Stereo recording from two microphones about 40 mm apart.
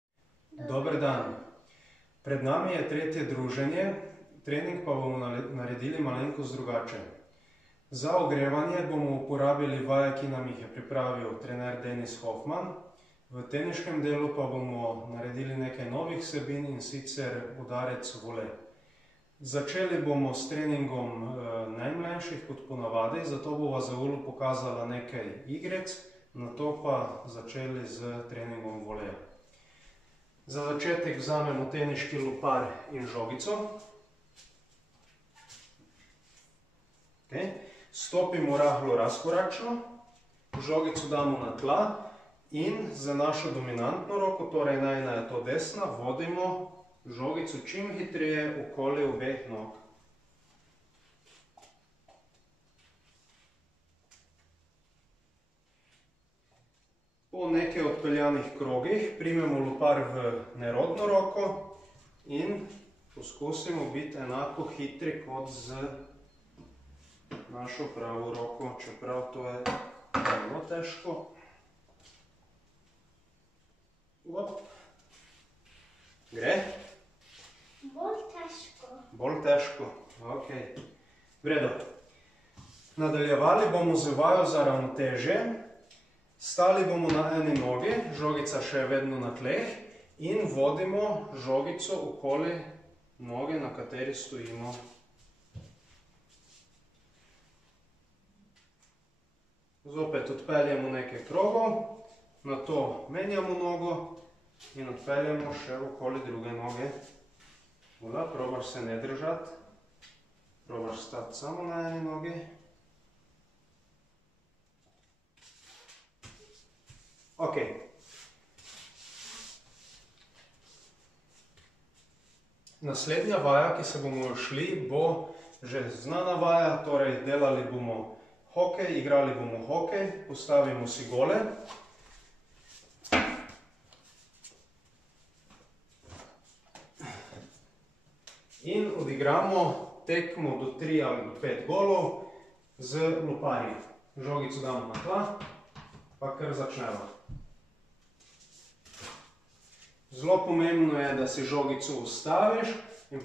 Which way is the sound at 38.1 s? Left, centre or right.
Centre.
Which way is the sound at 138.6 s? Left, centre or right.
Centre.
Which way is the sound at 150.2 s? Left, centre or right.
Centre.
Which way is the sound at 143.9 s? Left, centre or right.
Centre.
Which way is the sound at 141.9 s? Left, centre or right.
Centre.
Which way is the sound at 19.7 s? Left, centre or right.
Centre.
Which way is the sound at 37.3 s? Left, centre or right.
Centre.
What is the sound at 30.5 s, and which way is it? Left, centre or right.
A man's voice, centre.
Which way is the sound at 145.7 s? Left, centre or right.
Centre.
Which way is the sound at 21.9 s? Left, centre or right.
Centre.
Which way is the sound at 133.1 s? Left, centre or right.
Centre.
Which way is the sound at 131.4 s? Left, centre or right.
Centre.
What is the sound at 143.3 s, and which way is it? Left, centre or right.
A man's voice, centre.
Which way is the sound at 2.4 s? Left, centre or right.
Centre.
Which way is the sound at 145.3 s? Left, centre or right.
Centre.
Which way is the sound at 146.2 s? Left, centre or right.
Centre.